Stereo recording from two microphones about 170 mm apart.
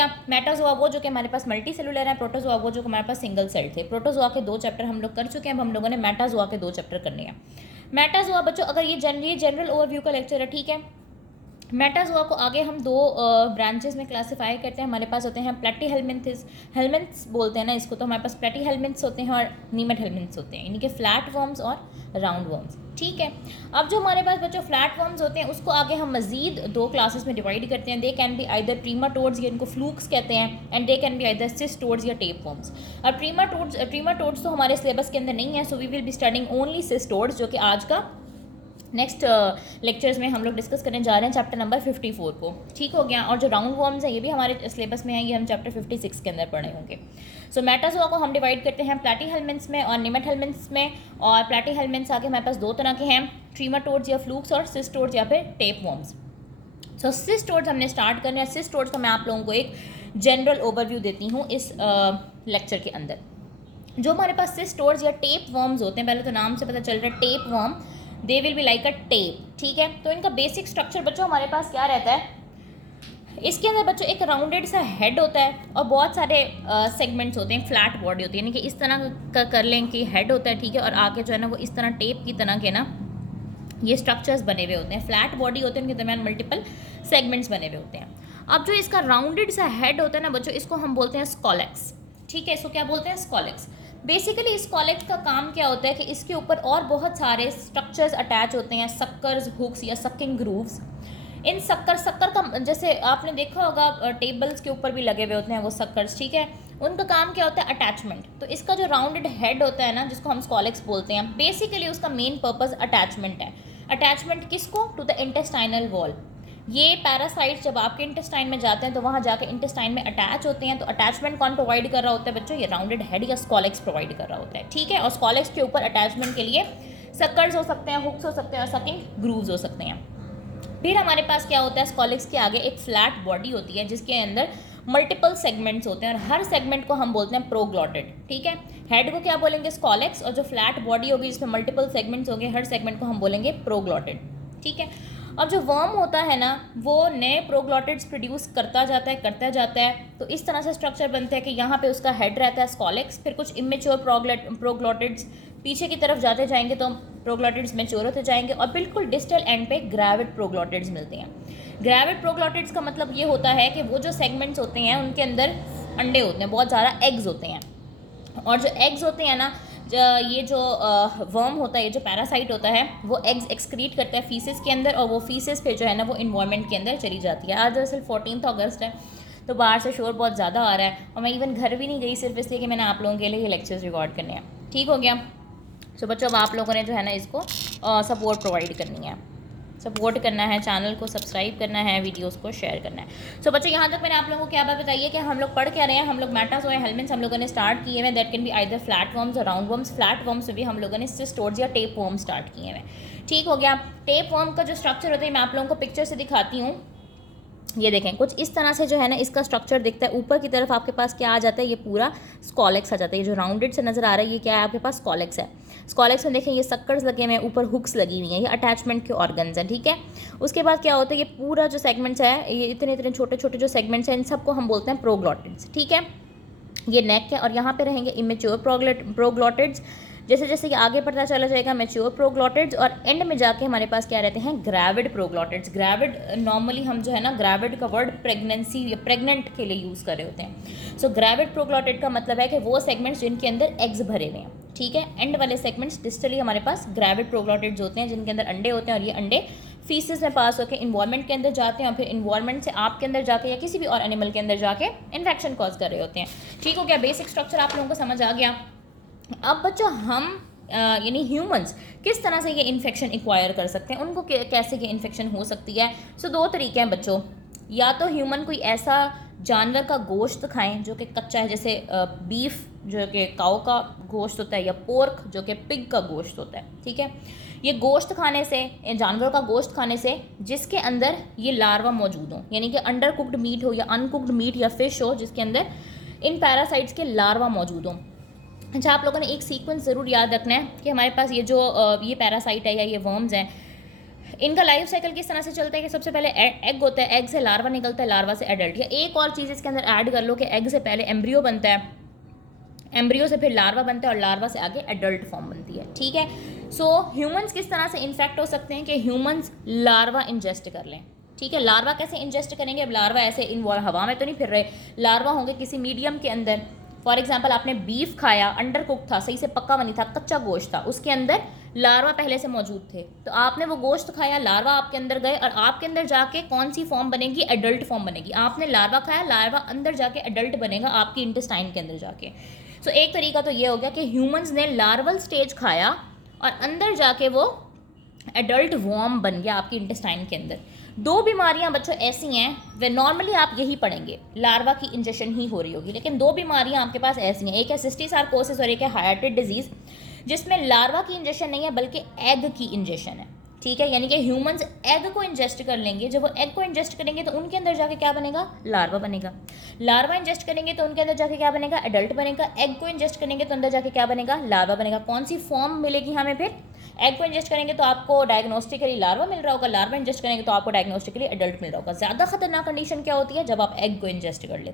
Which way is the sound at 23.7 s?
25° left (ahead or behind).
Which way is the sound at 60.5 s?
20° left (ahead or behind).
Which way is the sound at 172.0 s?
35° left (ahead or behind).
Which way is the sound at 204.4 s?
45° left (ahead or behind).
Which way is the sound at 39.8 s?
30° left (ahead or behind).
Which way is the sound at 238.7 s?
40° left (ahead or behind).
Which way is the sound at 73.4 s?
25° left (ahead or behind).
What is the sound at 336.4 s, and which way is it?
A woman's voice, 40° left (ahead or behind).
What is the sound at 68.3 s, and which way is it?
A woman's voice, 40° left (ahead or behind).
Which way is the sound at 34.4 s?
25° left (ahead or behind).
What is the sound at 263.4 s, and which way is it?
A woman's voice, 20° left (ahead or behind).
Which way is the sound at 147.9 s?
15° left (ahead or behind).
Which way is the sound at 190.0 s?
Centre (ahead or behind).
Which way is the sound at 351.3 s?
20° left (ahead or behind).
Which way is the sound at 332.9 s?
40° left (ahead or behind).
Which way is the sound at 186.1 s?
10° left (ahead or behind).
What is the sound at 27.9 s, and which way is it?
A woman's voice, 25° left (ahead or behind).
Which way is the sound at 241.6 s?
15° left (ahead or behind).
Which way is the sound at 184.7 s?
30° left (ahead or behind).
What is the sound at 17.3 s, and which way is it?
A woman's voice, 20° left (ahead or behind).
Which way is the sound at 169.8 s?
35° left (ahead or behind).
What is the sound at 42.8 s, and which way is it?
A woman's voice, 45° left (ahead or behind).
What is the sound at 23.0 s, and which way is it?
A woman's voice, 45° left (ahead or behind).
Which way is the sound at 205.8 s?
20° left (ahead or behind).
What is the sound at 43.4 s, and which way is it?
A woman's voice, 25° left (ahead or behind).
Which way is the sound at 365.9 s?
10° left (ahead or behind).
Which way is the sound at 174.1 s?
35° left (ahead or behind).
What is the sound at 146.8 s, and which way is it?
A woman's voice, 40° left (ahead or behind).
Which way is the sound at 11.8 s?
45° left (ahead or behind).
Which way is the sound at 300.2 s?
55° left (ahead or behind).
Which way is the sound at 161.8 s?
40° left (ahead or behind).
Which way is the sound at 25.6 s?
30° left (ahead or behind).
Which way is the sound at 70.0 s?
30° left (ahead or behind).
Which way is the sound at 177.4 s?
15° left (ahead or behind).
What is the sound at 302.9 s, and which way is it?
A woman's voice, 65° left (ahead or behind).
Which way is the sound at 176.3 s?
40° left (ahead or behind).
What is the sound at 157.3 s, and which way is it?
A woman's voice, 35° left (ahead or behind).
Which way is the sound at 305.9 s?
25° left (ahead or behind).